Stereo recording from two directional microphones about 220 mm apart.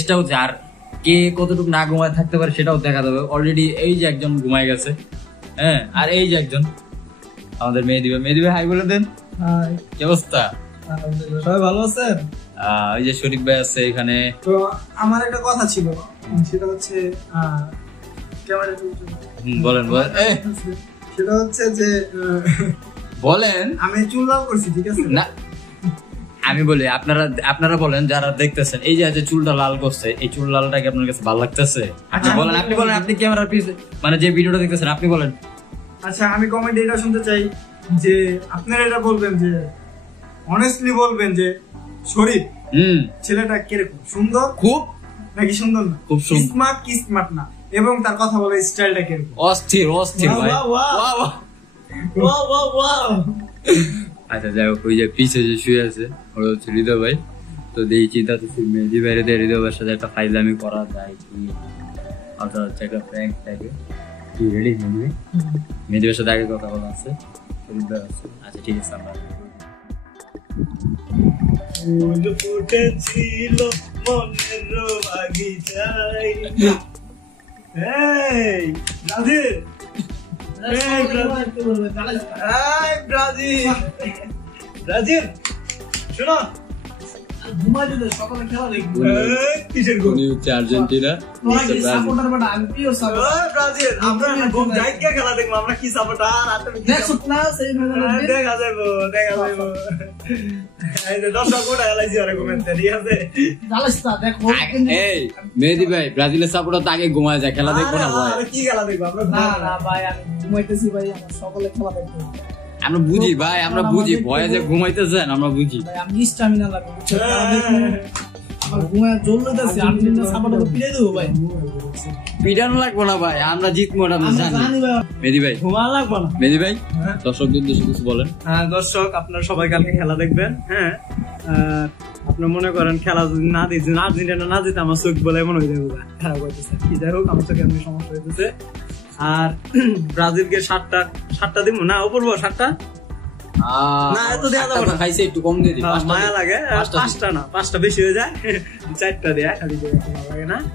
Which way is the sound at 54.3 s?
Centre (ahead or behind).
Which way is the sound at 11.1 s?
Centre (ahead or behind).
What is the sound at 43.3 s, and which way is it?
Speech, centre (ahead or behind).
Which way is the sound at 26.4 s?
5° right (ahead or behind).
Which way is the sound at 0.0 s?
5° right (ahead or behind).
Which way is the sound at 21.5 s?
Centre (ahead or behind).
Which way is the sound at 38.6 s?
Centre (ahead or behind).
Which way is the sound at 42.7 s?
15° right (ahead or behind).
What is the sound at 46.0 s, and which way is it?
Speech, 15° right (ahead or behind).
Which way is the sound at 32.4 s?
15° right (ahead or behind).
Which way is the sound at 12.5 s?
30° right (ahead or behind).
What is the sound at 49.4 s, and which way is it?
Speech, 15° right (ahead or behind).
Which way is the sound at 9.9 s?
30° right (ahead or behind).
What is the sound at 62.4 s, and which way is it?
Speech, centre (ahead or behind).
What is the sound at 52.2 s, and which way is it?
A man's voice, 10° left (ahead or behind).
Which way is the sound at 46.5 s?
Centre (ahead or behind).